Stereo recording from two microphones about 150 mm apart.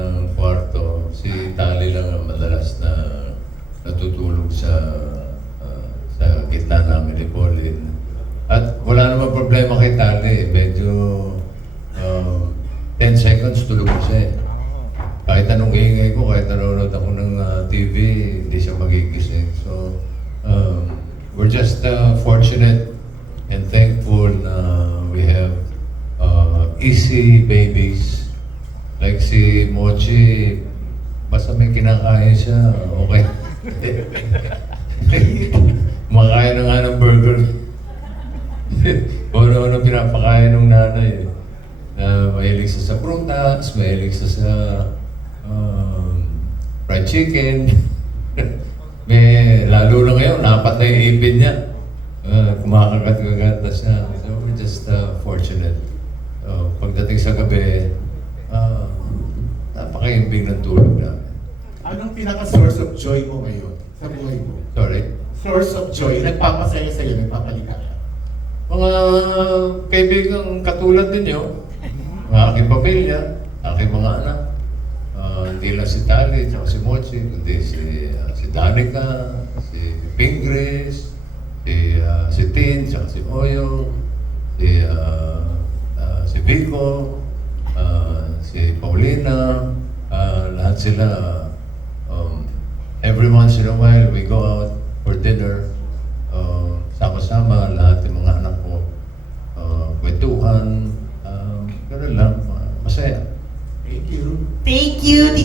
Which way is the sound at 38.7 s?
25° right (ahead or behind).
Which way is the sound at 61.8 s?
55° left (ahead or behind).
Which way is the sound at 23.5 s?
25° right (ahead or behind).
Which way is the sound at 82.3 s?
25° right (ahead or behind).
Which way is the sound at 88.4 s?
25° right (ahead or behind).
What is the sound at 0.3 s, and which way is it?
Mantra, 25° right (ahead or behind).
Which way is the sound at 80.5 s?
25° right (ahead or behind).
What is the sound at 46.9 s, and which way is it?
Speech, 30° right (ahead or behind).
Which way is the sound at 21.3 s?
25° right (ahead or behind).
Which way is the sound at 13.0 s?
25° right (ahead or behind).